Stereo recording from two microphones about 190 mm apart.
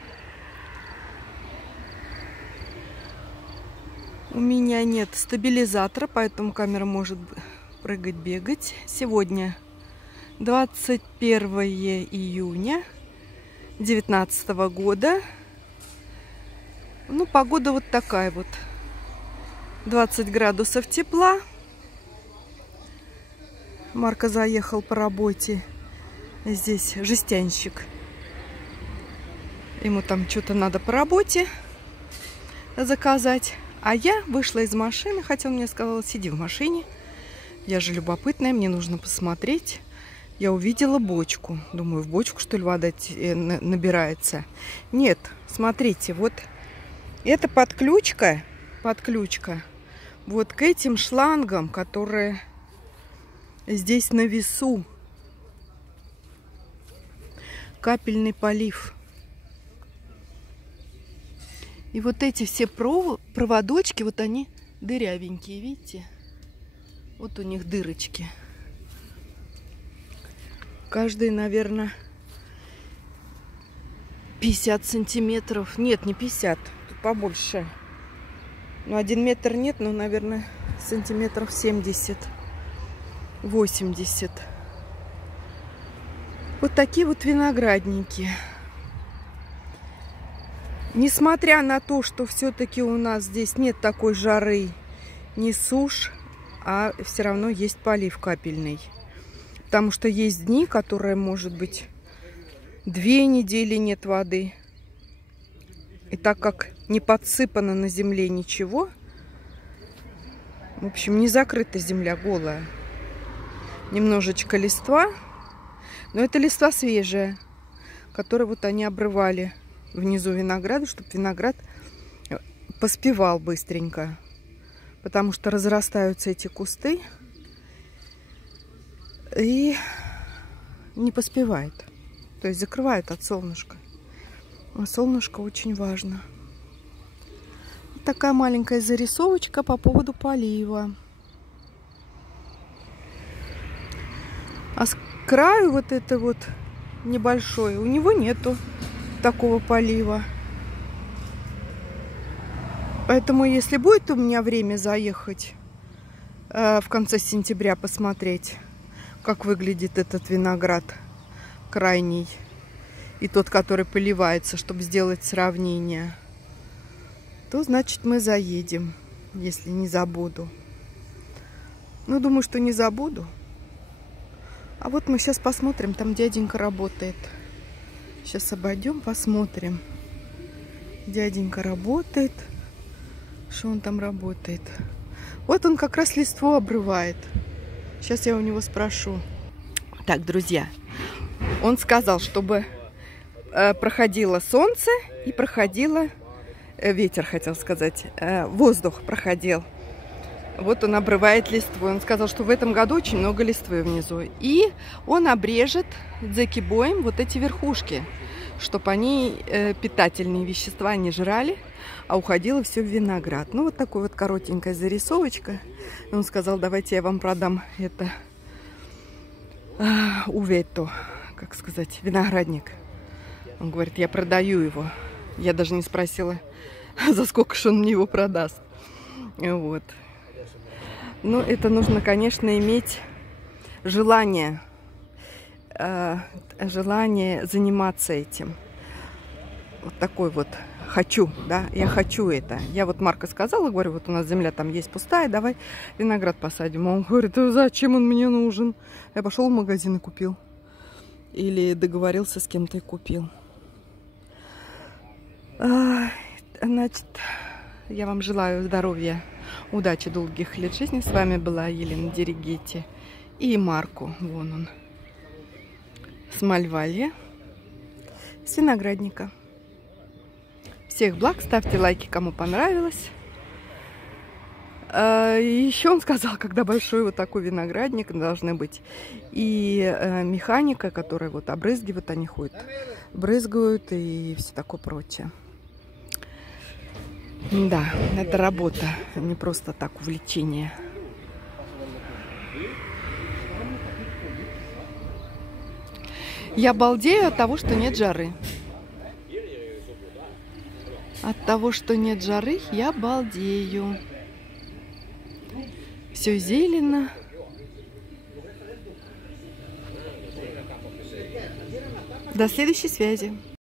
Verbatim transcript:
У меня нет стабилизатора, поэтому камера может прыгать, бегать. Сегодня двадцать первое июня две тысячи девятнадцатого года. Ну, погода вот такая вот. двадцать градусов тепла. Марко заехал по работе. Здесь жестянщик. Ему там что-то надо по работе заказать. А я вышла из машины, хотя он мне сказал, сиди в машине. Я же любопытная, мне нужно посмотреть. Я увидела бочку. Думаю, в бочку, что ли, вода набирается. Нет, смотрите, вот это подключка, подключка вот к этим шлангам, которые здесь на весу. Капельный полив. И вот эти все проводочки, вот они дырявенькие, видите? Вот у них дырочки. Каждый, наверное, пятьдесят сантиметров. Нет, не пятьдесят, тут побольше. Ну, один метр нет, но, наверное, сантиметров семьдесят, восемьдесят. Вот такие вот виноградники. Несмотря на то, что все-таки у нас здесь нет такой жары, не сушь, а все равно есть полив капельный. Потому что есть дни, которые, может быть, две недели нет воды. И так как не подсыпано на земле ничего, в общем, не закрыта земля, голая. Немножечко листва, но это листва свежая, которую вот они обрывали внизу винограда, чтобы виноград поспевал быстренько, потому что разрастаются эти кусты и не поспевает, то есть закрывает от солнышка. А солнышко очень важно. Такая маленькая зарисовочка по поводу полива. А с краю вот это вот небольшой, у него нету такого полива. Поэтому, если будет у меня время заехать э, в конце сентября посмотреть, как выглядит этот виноград крайний и тот, который поливается, чтобы сделать сравнение, то значит мы заедем, если не забуду. Ну, думаю, что не забуду. А вот мы сейчас посмотрим, там дяденька работает. Сейчас обойдем, посмотрим. Дяденька работает. Что он там работает? Вот он как раз листву обрывает. Сейчас я у него спрошу. Так, друзья, он сказал, чтобы э, проходило солнце и проходило э, ветер, хотел сказать, э, воздух проходил. Вот он обрывает листву. Он сказал, что в этом году очень много листвы внизу. И он обрежет дзекибоем вот эти верхушки, чтобы они э, питательные вещества не жрали, а уходило все в виноград. Ну, вот такой вот коротенькая зарисовочка. И он сказал, давайте я вам продам это э, увету, как сказать, виноградник. Он говорит, я продаю его. Я даже не спросила, за сколько же он мне его продаст. Вот. Ну, это нужно, конечно, иметь желание, э, желание заниматься этим. Вот такой вот хочу, да, я хочу это. Я вот Марко сказала, говорю, вот у нас земля там есть пустая, давай виноград посадим. А он говорит, да зачем он мне нужен? Я пошел в магазин и купил. Или договорился с кем-то и купил. А, значит, я вам желаю здоровья, удачи, долгих лет жизни. С вами была Елена Дерегети и Марко. Вон он. С Мальвалья. С виноградника. Всех благ. Ставьте лайки, кому понравилось. И еще он сказал, когда большой вот такой виноградник, должны быть и механика, которая вот обрызгивает, они ходят, брызгают и все такое прочее. Да, это работа, не просто так увлечение. Я балдею от того, что нет жары. От того, что нет жары, я балдею. Все зелено. До следующей связи.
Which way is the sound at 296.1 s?
5° left (ahead or behind).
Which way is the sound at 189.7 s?
Centre (ahead or behind).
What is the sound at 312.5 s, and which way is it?
Speech, 10° right (ahead or behind).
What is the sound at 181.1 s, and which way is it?
Speech, 15° left (ahead or behind).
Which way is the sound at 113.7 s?
5° left (ahead or behind).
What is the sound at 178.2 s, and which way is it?
Speech, 20° left (ahead or behind).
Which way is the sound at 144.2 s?
10° left (ahead or behind).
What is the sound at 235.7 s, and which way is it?
Speech, 10° left (ahead or behind).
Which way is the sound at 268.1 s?
15° left (ahead or behind).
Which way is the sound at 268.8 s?
15° left (ahead or behind).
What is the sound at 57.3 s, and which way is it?
Speech, 10° left (ahead or behind).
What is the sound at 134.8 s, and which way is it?
Speech, 15° left (ahead or behind).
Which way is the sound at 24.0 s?
15° left (ahead or behind).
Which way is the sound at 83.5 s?
10° left (ahead or behind).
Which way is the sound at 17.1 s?
5° left (ahead or behind).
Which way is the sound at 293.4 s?
45° right (ahead or behind).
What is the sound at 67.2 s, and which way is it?
Speech, centre (ahead or behind).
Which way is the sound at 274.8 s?
10° left (ahead or behind).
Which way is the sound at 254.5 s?
15° left (ahead or behind).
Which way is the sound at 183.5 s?
5° left (ahead or behind).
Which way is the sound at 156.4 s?
5° left (ahead or behind).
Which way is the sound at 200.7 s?
5° left (ahead or behind).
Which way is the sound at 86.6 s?
10° left (ahead or behind).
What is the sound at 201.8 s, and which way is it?
Speech, 5° left (ahead or behind).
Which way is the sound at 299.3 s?
40° right (ahead or behind).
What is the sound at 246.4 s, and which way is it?
Speech, 10° left (ahead or behind).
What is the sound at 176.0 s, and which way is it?
Speech, 25° left (ahead or behind).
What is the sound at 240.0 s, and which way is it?
Speech, 15° left (ahead or behind).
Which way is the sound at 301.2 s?
Centre (ahead or behind).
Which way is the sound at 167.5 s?
15° left (ahead or behind).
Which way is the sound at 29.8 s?
5° left (ahead or behind).